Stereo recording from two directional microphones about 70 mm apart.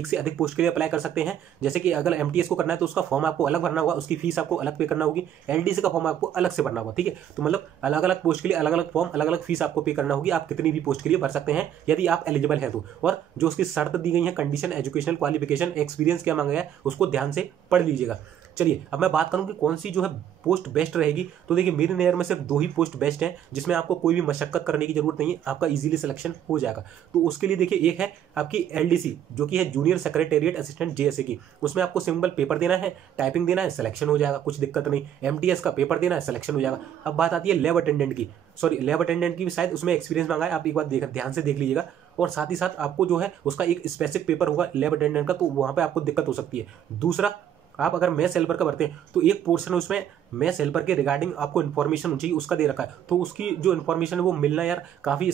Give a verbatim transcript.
एक से अधिक पोस्ट के लिए अप्लाई कर सकते हैं। जैसे कि अगर एमटीएस को करना है तो उसका फॉर्म आपको अलग भरना होगा, उसकी फीस आपको अलग पे करना होगी। एलडीसी का फॉर्म आपको अलग से भरना होगा, ठीक है। तो मतलब अलग अलग पोस्ट के लिए अलग अलग फॉर्म, अलग अलग फीस आपको पे करना होगी। आप कितनी भी पोस्ट के लिए भर सकते हैं यदि आप एलिजिबल है तो। और जो उसकी शर्त दी गई है, कंडीशन, एजुकेशनल क्वालिफिकेशन, एक्सपीरियंस क्या मांगा है, उसको ध्यान से पढ़ लीजिएगा। चलिए अब मैं बात करूं कि कौन सी जो है पोस्ट बेस्ट रहेगी। तो देखिए मेरी नज़र में सिर्फ दो ही पोस्ट बेस्ट हैं जिसमें आपको कोई भी मशक्कत करने की जरूरत नहीं है, आपका इजीली सिलेक्शन हो जाएगा। तो उसके लिए देखिए एक है आपकी एलडीसी जो कि है जूनियर सेक्रेटेरिएट असिस्टेंट जेएसए की। उसमें आपको सिंपल पेपर देना है, टाइपिंग देना है, सिलेक्शन हो जाएगा, कुछ दिक्कत नहीं। एमटीएस का पेपर देना है, सिलेक्शन हो जाएगा। अब बात आती है लैब अटेंडेंट की, सॉरी लैब अटेंडेंट की भी शायद उसमें एक्सपीरियंस मांगा है, आप एक बार देख ध्यान से देख लीजिएगा। और साथ ही साथ आपको जो है उसका एक स्पेसिफिक पेपर होगा लैब अटेंडेंट का, तो वहाँ पर आपको दिक्कत हो सकती है। दूसरा, आप अगर मेस हेल्पर का भरते हैं तो एक पोर्शन उसमें मेस हेल्पर के रिगार्डिंग आपको इन्फॉर्मेशन चाहिए, उसका दे रखा है, तो उसकी जो इन्फॉर्मेशन है वो मिलना यार काफ़ी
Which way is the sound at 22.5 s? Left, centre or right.
Centre.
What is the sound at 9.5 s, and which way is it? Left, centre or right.
Speech, centre.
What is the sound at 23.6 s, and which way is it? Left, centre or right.
Speech, centre.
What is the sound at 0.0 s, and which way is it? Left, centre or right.
Speech, centre.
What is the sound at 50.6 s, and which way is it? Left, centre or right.
Speech, centre.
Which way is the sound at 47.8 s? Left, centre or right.
Centre.